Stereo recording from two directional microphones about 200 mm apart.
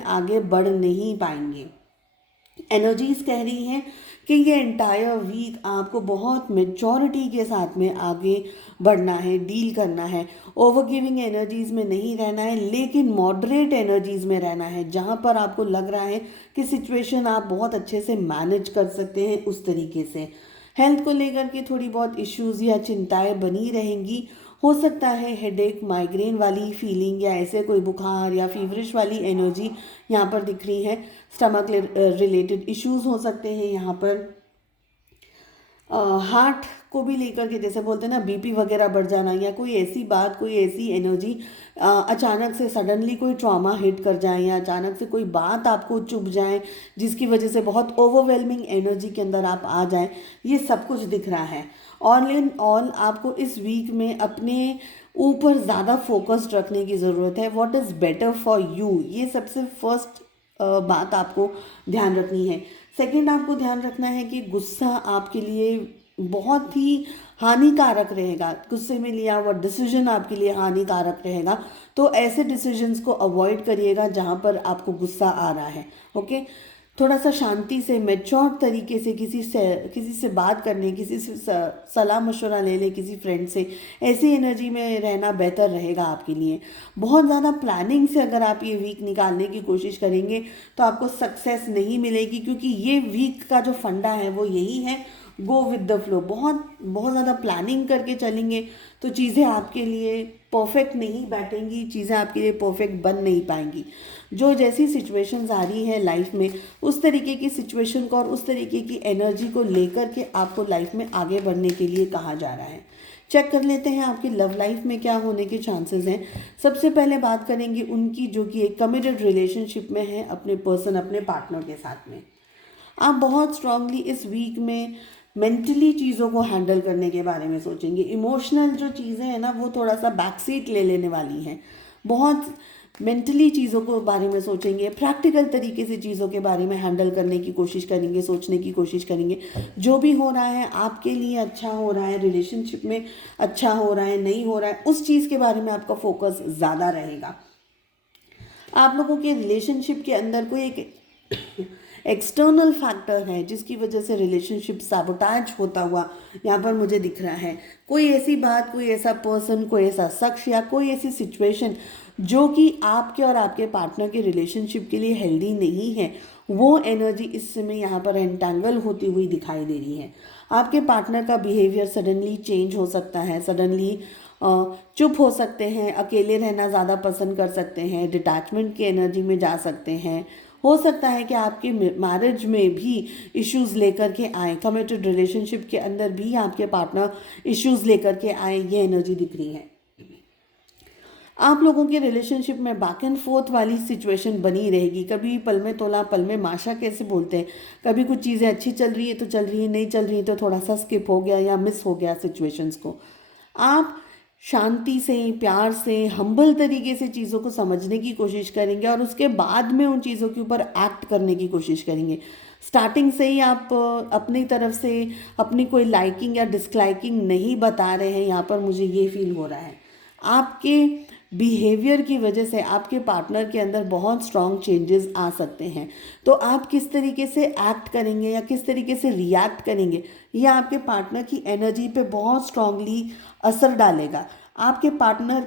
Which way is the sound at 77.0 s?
35° left (ahead or behind).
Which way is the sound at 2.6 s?
30° left (ahead or behind).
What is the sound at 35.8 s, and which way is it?
A woman's voice, 30° left (ahead or behind).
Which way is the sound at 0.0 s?
35° left (ahead or behind).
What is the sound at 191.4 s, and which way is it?
A woman's voice, 35° left (ahead or behind).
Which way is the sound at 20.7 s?
35° left (ahead or behind).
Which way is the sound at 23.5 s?
35° left (ahead or behind).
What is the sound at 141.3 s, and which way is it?
A woman's voice, 35° left (ahead or behind).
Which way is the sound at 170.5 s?
35° left (ahead or behind).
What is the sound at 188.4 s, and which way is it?
A woman's voice, 40° left (ahead or behind).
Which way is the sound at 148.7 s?
35° left (ahead or behind).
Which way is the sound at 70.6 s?
35° left (ahead or behind).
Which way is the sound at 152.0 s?
35° left (ahead or behind).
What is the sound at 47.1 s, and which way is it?
A woman's voice, 35° left (ahead or behind).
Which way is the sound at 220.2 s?
35° left (ahead or behind).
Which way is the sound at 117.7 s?
40° left (ahead or behind).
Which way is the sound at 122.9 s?
35° left (ahead or behind).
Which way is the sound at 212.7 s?
35° left (ahead or behind).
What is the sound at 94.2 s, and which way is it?
A woman's voice, 30° left (ahead or behind).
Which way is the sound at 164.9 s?
40° left (ahead or behind).